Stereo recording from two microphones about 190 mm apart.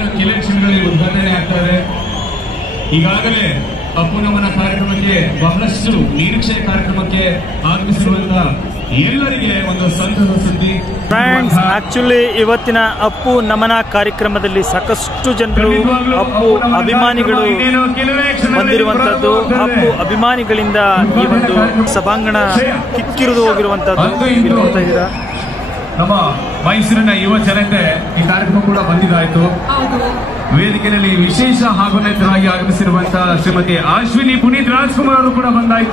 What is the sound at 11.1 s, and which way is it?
Speech, centre (ahead or behind).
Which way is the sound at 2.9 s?
25° left (ahead or behind).